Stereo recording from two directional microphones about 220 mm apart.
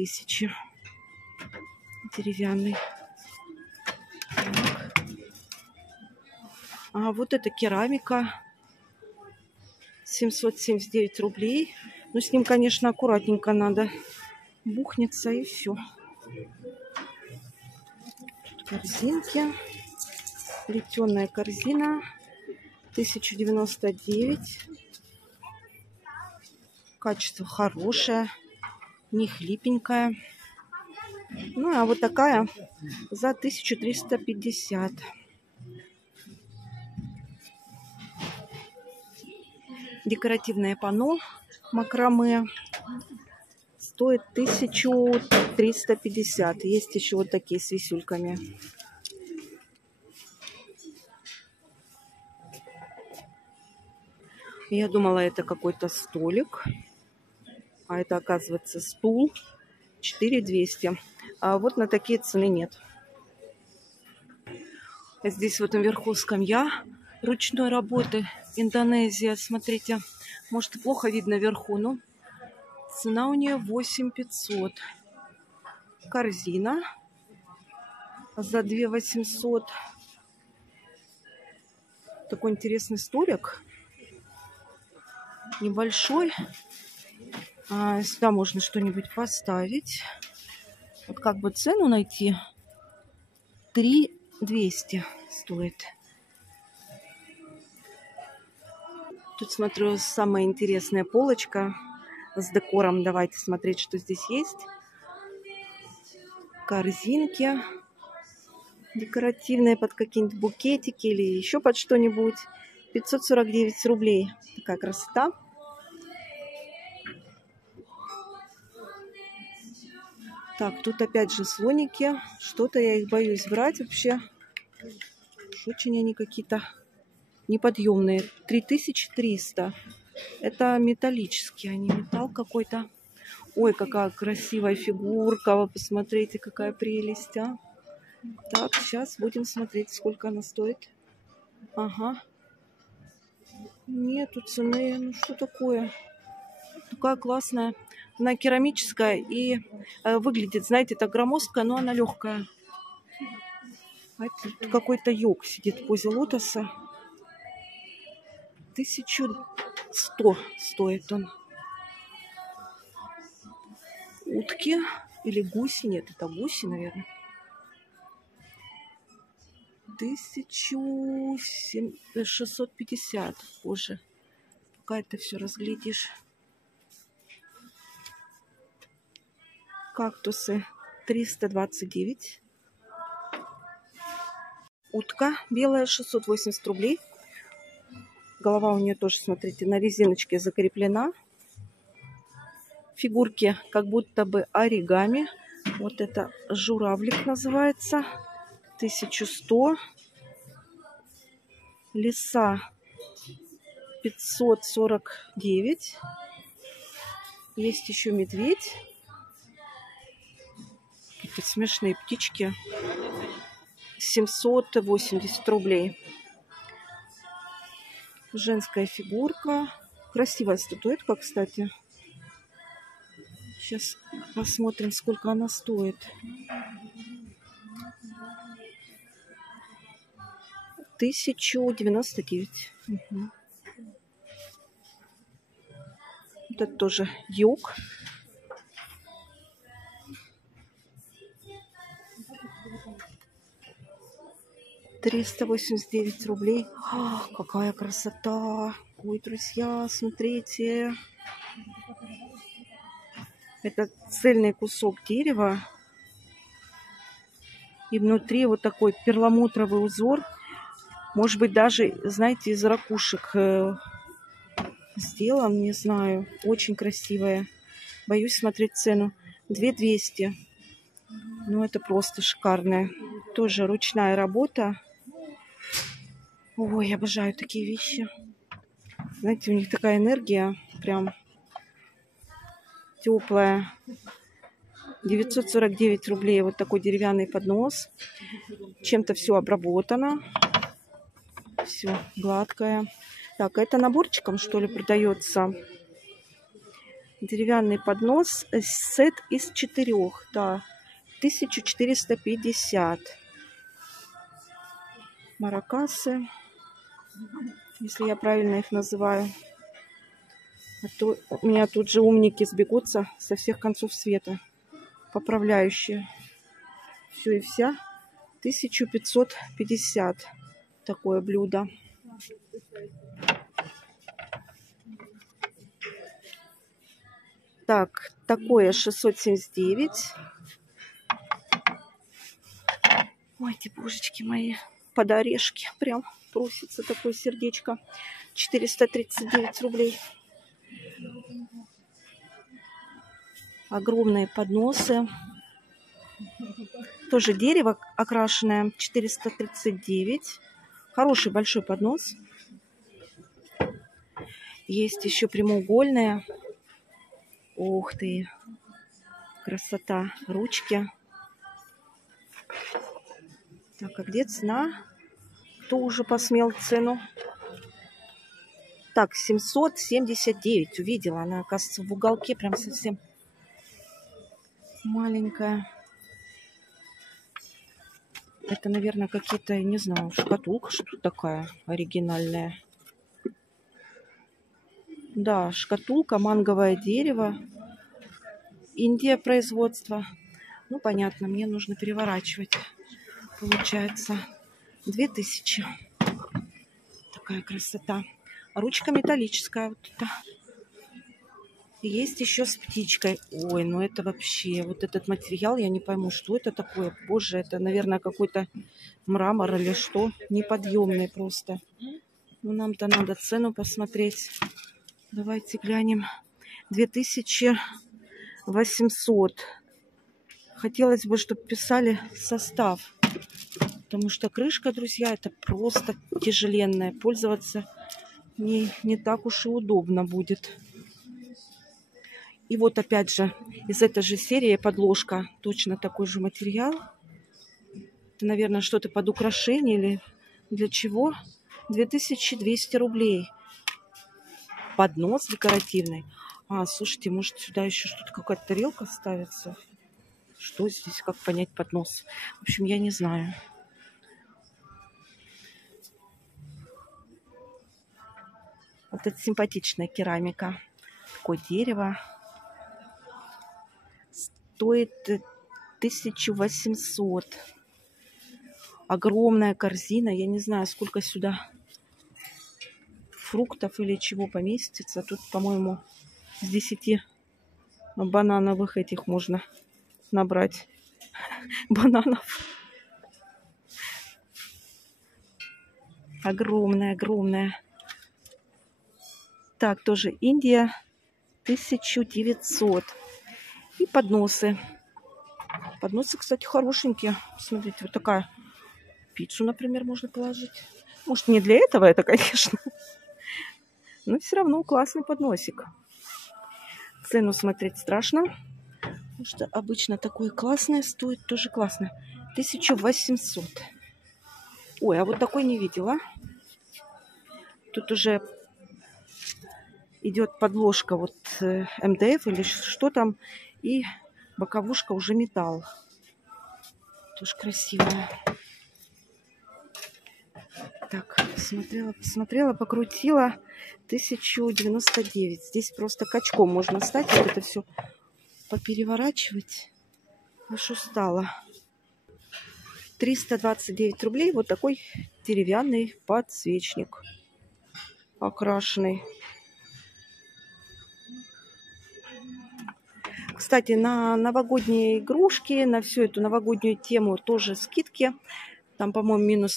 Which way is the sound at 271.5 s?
Centre (ahead or behind).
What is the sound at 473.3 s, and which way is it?
Speech, centre (ahead or behind).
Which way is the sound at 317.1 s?
15° right (ahead or behind).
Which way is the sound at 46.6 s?
20° right (ahead or behind).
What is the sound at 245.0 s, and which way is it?
Speech, centre (ahead or behind).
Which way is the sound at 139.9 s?
15° right (ahead or behind).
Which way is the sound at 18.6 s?
15° right (ahead or behind).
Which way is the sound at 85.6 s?
Centre (ahead or behind).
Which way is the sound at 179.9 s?
15° right (ahead or behind).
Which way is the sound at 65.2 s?
Centre (ahead or behind).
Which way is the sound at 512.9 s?
Centre (ahead or behind).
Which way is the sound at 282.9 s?
10° right (ahead or behind).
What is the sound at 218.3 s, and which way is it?
Speech, 10° right (ahead or behind).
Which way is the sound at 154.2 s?
10° right (ahead or behind).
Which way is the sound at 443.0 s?
Centre (ahead or behind).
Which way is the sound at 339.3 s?
15° right (ahead or behind).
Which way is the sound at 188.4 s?
5° left (ahead or behind).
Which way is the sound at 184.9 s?
Centre (ahead or behind).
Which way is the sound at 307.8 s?
15° right (ahead or behind).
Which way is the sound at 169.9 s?
15° right (ahead or behind).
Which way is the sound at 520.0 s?
5° right (ahead or behind).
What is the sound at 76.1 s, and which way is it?
Speech, 5° right (ahead or behind).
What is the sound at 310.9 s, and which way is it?
Speech, 10° right (ahead or behind).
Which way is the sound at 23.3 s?
10° right (ahead or behind).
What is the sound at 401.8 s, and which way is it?
Speech, 10° right (ahead or behind).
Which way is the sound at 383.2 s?
20° right (ahead or behind).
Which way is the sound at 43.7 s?
5° right (ahead or behind).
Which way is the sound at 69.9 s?
Centre (ahead or behind).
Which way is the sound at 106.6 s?
10° right (ahead or behind).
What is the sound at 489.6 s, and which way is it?
Speech, 5° left (ahead or behind).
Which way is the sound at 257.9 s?
Centre (ahead or behind).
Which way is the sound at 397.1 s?
5° right (ahead or behind).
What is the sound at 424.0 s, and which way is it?
A woman's voice, 5° right (ahead or behind).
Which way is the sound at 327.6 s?
5° left (ahead or behind).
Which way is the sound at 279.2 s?
5° right (ahead or behind).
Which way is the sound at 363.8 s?
Centre (ahead or behind).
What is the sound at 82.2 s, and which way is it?
Speech, 15° right (ahead or behind).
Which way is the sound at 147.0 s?
5° right (ahead or behind).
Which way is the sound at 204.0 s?
Centre (ahead or behind).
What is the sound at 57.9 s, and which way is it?
Speech, 5° right (ahead or behind).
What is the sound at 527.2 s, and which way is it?
Speech, 20° right (ahead or behind).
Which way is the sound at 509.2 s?
20° right (ahead or behind).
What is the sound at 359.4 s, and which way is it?
Speech, 5° right (ahead or behind).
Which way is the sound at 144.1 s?
15° right (ahead or behind).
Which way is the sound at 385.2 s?
5° left (ahead or behind).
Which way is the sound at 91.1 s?
15° left (ahead or behind).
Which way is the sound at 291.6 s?
5° right (ahead or behind).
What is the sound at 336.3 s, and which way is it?
Speech, 10° right (ahead or behind).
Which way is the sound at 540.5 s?
5° right (ahead or behind).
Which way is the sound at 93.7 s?
20° left (ahead or behind).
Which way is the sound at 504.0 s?
Centre (ahead or behind).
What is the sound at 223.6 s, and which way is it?
Speech, 10° right (ahead or behind).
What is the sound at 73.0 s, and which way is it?
Speech, centre (ahead or behind).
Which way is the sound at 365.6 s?
15° left (ahead or behind).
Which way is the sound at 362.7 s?
40° right (ahead or behind).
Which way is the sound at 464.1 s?
15° right (ahead or behind).